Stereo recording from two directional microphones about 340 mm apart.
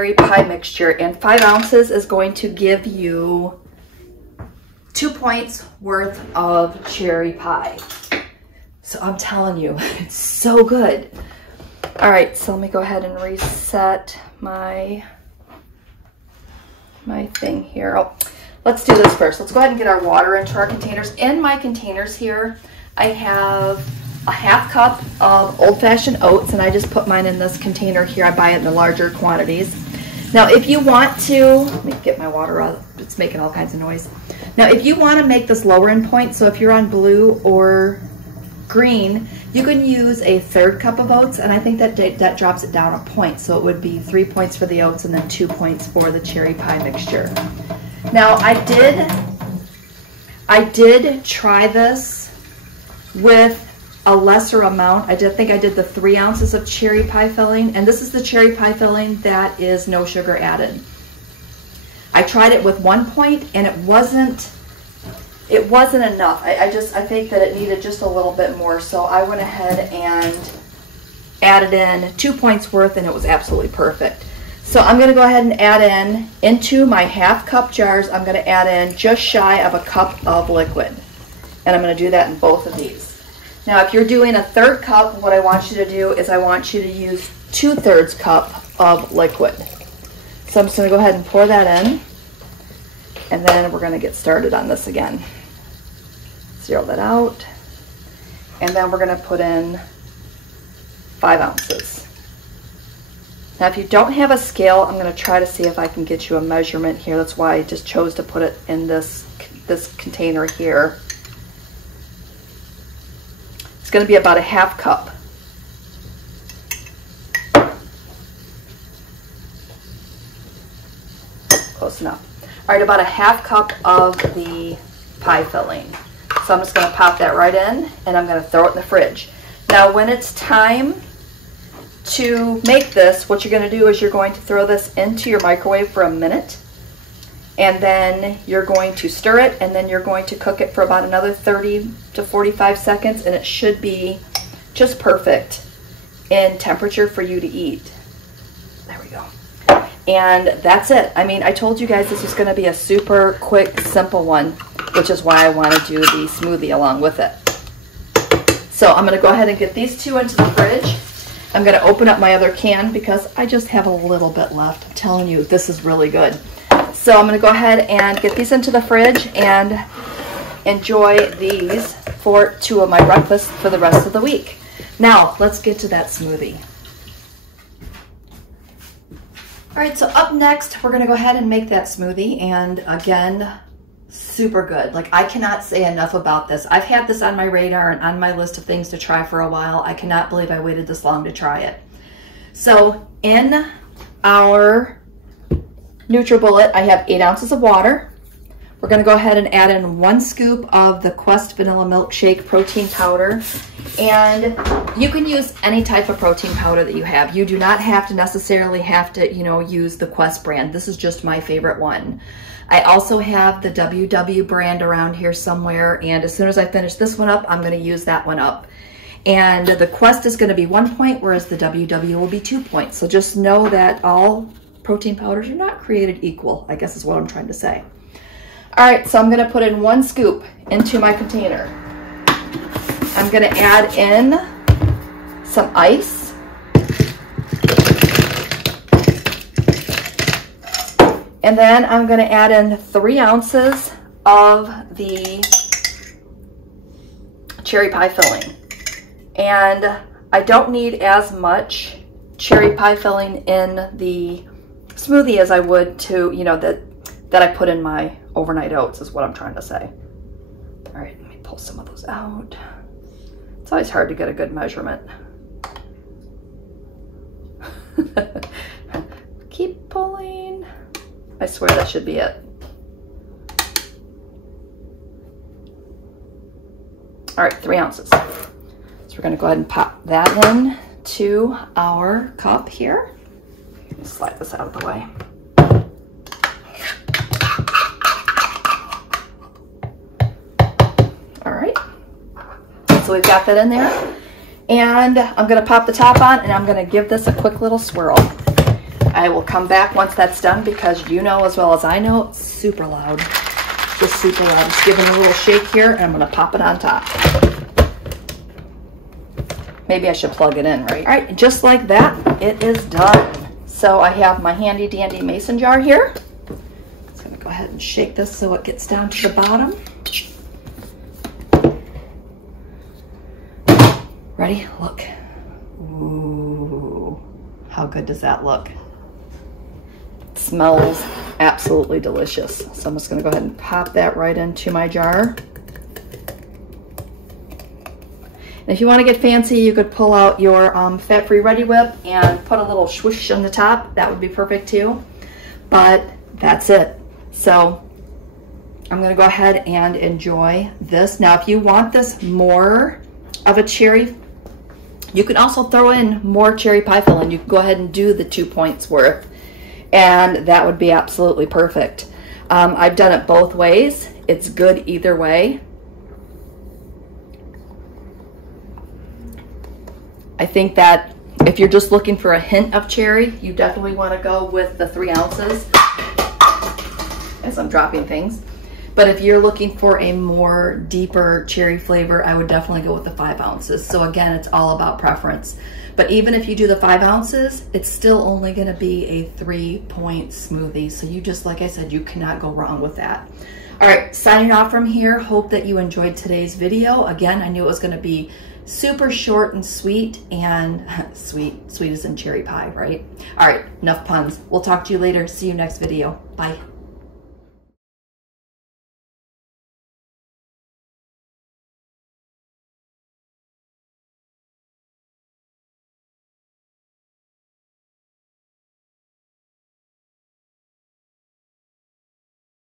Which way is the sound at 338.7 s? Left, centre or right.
Right.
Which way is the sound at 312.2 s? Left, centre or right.
Centre.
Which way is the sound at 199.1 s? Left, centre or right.
Right.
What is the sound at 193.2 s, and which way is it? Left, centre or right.
Speech, right.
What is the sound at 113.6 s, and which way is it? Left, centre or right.
Speech, centre.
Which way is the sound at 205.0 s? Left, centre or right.
Right.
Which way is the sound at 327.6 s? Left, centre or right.
Right.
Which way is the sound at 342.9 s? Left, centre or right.
Right.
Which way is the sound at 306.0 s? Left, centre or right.
Right.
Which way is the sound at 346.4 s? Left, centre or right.
Right.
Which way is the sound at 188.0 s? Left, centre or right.
Right.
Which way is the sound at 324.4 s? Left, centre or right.
Right.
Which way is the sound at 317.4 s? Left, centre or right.
Right.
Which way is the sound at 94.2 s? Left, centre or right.
Right.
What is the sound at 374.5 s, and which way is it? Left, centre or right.
Speech, right.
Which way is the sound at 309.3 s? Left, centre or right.
Centre.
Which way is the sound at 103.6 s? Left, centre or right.
Centre.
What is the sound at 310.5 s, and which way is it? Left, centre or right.
Speech, right.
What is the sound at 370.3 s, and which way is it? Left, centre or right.
Speech, right.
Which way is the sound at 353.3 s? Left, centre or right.
Right.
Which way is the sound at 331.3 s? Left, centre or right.
Right.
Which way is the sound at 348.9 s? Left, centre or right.
Right.